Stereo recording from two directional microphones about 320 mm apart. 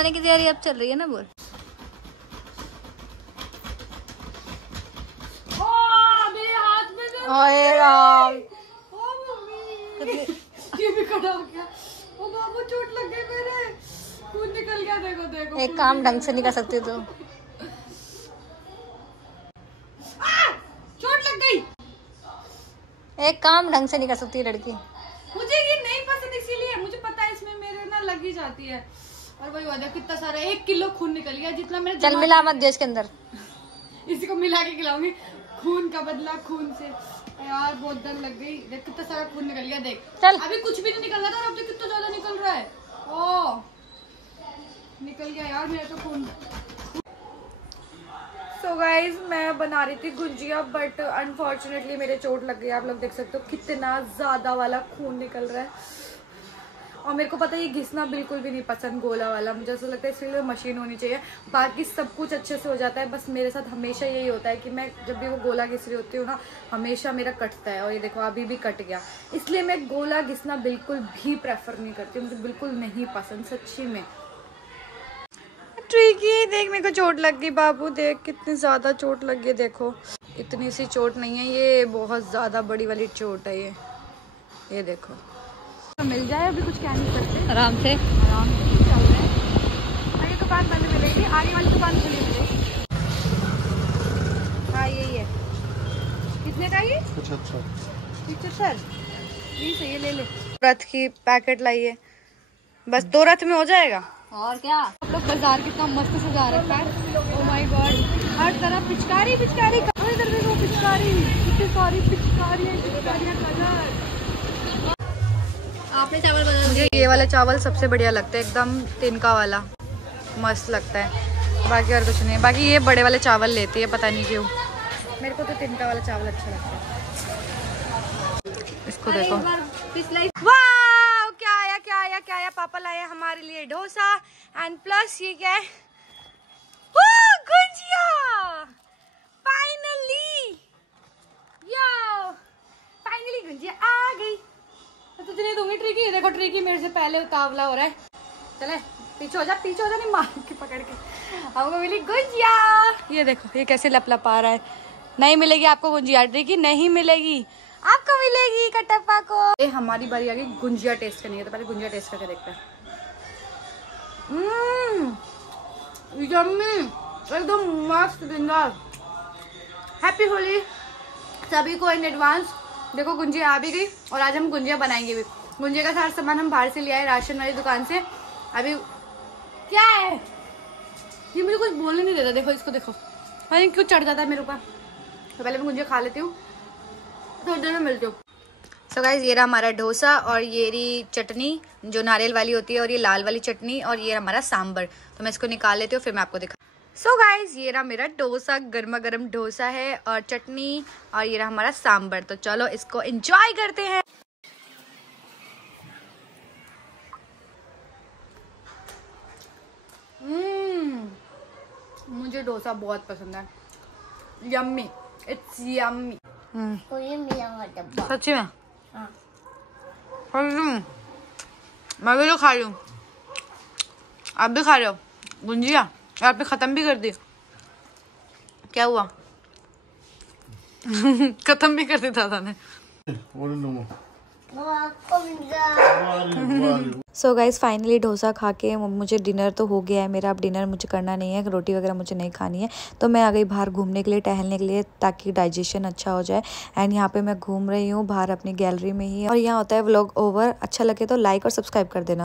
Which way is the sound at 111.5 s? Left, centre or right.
Centre.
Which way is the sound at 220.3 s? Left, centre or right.
Centre.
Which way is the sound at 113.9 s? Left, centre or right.
Centre.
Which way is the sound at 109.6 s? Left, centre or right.
Centre.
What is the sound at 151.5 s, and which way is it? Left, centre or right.
A woman's voice, centre.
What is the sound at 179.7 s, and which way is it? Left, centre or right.
A child's voice, centre.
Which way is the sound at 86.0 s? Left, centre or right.
Centre.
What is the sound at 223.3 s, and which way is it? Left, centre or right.
Scissors, centre.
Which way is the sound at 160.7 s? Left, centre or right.
Centre.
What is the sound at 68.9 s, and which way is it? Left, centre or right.
A woman's voice, centre.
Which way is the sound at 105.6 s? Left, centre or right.
Centre.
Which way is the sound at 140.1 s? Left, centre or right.
Right.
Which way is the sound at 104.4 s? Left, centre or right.
Centre.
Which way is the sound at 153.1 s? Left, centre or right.
Right.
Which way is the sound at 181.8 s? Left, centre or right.
Centre.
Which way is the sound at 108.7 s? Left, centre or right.
Centre.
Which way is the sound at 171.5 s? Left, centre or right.
Centre.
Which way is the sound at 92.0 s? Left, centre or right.
Centre.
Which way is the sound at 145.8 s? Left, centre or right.
Centre.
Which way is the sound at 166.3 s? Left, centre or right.
Centre.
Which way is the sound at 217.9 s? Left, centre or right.
Centre.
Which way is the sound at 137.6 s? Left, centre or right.
Centre.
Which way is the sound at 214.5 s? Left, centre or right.
Centre.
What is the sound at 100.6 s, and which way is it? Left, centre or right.
A woman's voice, centre.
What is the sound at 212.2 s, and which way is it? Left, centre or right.
Speech, centre.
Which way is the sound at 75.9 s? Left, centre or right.
Centre.